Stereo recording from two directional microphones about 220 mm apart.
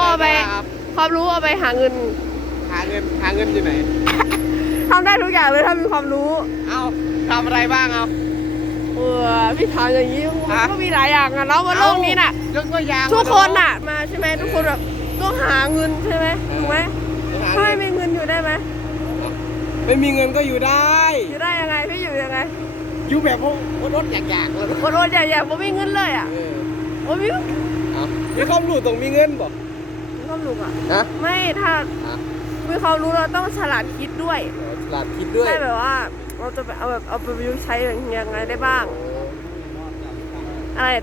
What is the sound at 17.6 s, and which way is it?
Speech, 10° left (ahead or behind).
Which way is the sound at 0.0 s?
Centre (ahead or behind).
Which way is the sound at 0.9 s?
5° right (ahead or behind).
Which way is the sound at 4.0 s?
5° left (ahead or behind).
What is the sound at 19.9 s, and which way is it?
Speech, 30° left (ahead or behind).